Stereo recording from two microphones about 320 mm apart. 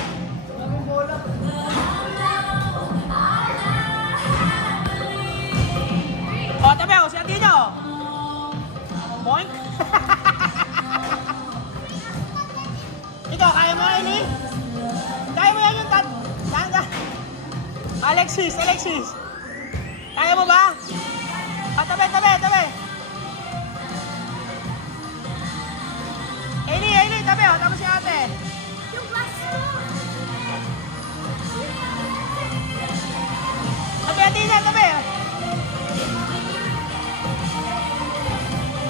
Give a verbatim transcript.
O, tabi ako, siya dito. Boink. Ikaw, kaya mo, Ellie? Kaya mo yan yung tat... Saan ka? Alexis, Alexis. Kaya mo ba? O, tabi, tabi, tabi. Ellie, Ellie, tabi o. Tapos si ate. Yung glass mo. Tabi, Atina, tabi.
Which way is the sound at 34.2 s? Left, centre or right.
Left.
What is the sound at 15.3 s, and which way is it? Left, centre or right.
Music, left.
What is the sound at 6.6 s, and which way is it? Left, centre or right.
Music, centre.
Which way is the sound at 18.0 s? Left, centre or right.
Centre.